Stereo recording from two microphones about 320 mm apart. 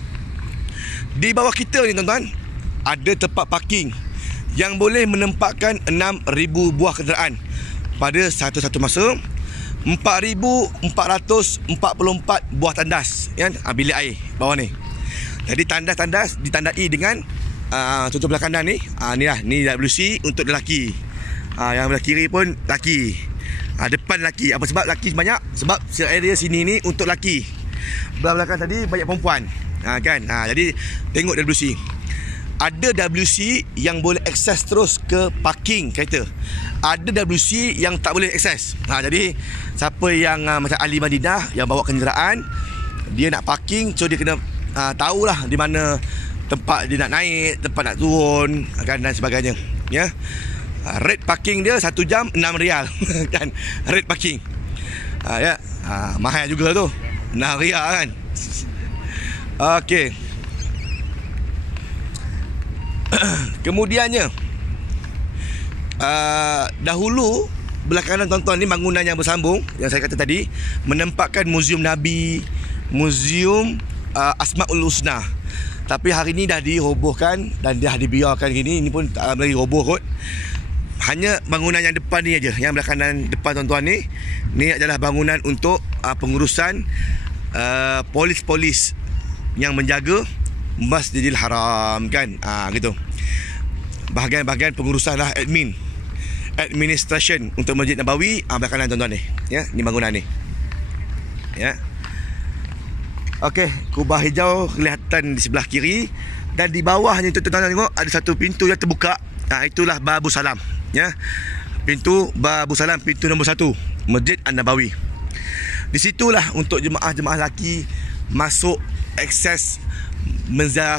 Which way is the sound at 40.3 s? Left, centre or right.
Centre.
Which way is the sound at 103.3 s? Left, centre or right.
Centre.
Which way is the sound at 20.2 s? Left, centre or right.
Centre.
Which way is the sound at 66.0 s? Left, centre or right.
Centre.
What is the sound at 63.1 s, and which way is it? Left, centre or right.
Speech, centre.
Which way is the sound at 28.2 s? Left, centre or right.
Centre.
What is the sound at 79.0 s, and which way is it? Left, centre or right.
Speech, centre.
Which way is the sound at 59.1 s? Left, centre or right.
Centre.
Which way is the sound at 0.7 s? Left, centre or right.
Centre.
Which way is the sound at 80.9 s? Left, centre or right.
Centre.